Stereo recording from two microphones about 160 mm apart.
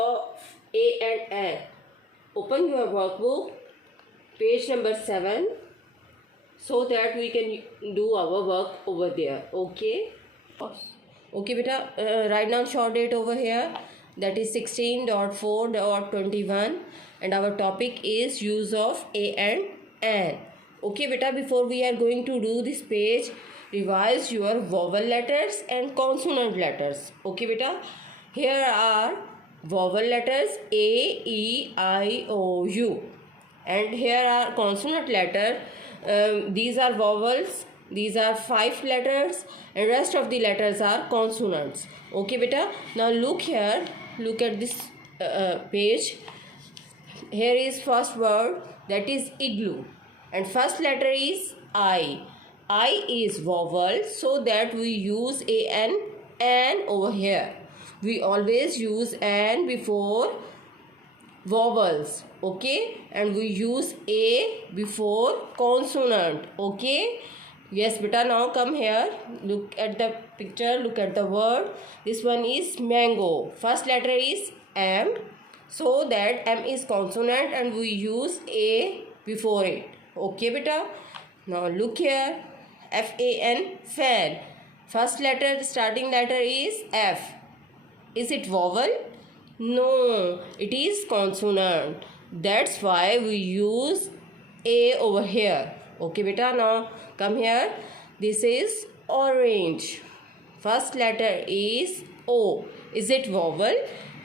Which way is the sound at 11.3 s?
70° right (ahead or behind).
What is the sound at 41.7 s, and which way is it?
A woman's voice, 65° right (ahead or behind).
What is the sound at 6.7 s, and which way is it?
Speech, 40° left (ahead or behind).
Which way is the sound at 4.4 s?
40° left (ahead or behind).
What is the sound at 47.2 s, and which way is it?
A woman's voice, 60° right (ahead or behind).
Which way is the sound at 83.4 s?
60° right (ahead or behind).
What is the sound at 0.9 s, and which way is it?
Speech, 40° left (ahead or behind).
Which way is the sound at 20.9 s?
65° right (ahead or behind).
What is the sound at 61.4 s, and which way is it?
A woman's voice, 65° right (ahead or behind).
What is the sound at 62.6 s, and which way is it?
A woman's voice, 65° right (ahead or behind).